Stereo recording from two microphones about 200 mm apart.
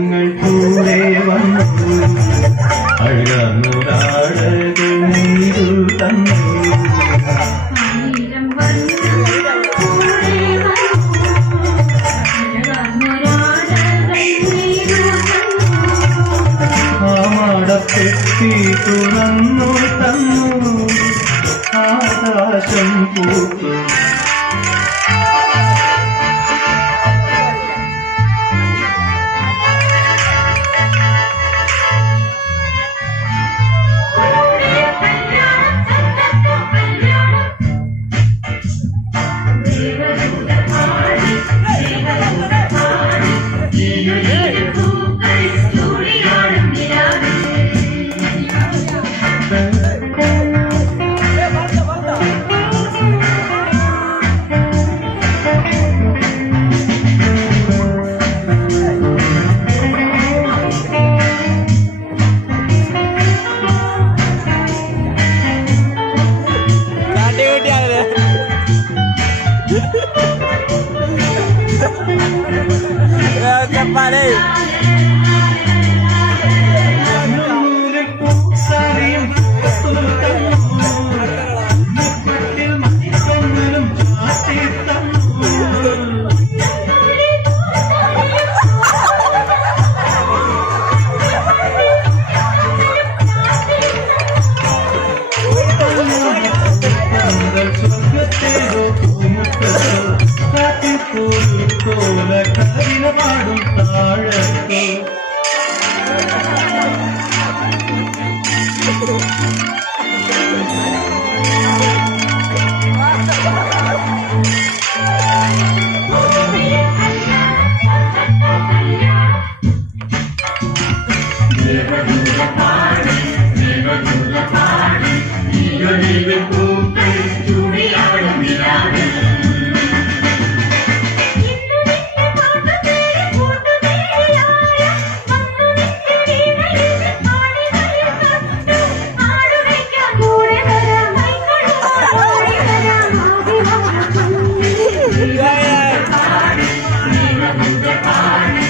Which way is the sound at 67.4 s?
30° right (ahead or behind).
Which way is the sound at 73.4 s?
15° right (ahead or behind).